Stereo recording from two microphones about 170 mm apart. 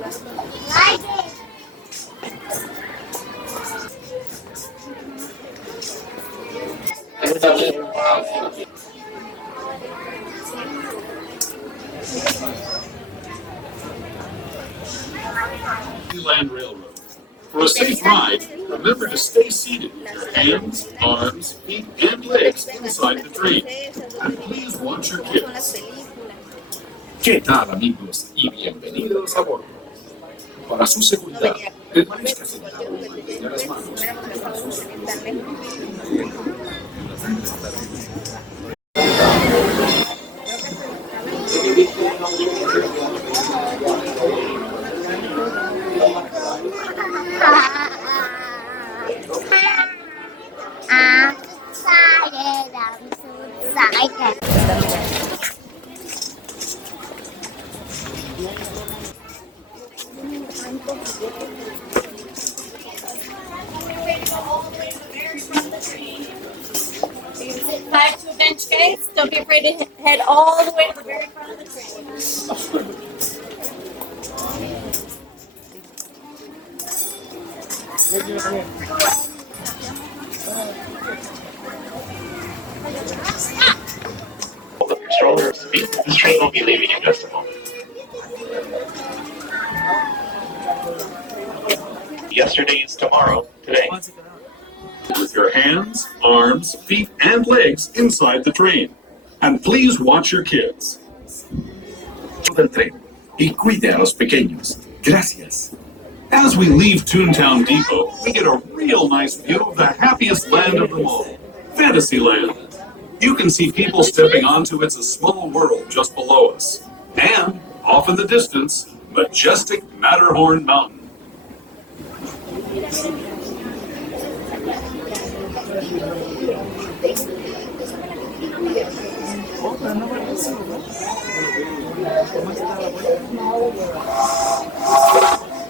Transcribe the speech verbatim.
Two-lane railroad. For a safe ride, remember to stay seated with your hands, arms, feet, and legs inside the train. And please watch your kids. ¿Qué tal, amigos? Y bienvenidos a bordo. Para su seguridad, permanezca sentado y mantenga las manos en brazos. Back to a bench case. Don't be afraid to head all the way to the very front of the train. Hold up your stroller. This train will be leaving in just a moment. Yesterday is tomorrow, today. With your hands, arms, feet, and legs inside the train. And please watch your kids. Del tren y cuide a los pequeños. Gracias. As we leave Toontown Depot, we get a real nice view of the happiest land of them all, Fantasyland. You can see people stepping onto It's a Small World just below us. And, off in the distance, majestic Matterhorn Mountain.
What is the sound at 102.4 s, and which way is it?
A man's voice, 70° right (ahead or behind).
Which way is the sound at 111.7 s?
70° right (ahead or behind).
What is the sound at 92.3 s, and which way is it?
Speech, 65° right (ahead or behind).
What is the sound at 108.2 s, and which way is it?
Speech, 65° right (ahead or behind).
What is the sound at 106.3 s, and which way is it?
A man's voice, 75° right (ahead or behind).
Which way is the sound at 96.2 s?
65° right (ahead or behind).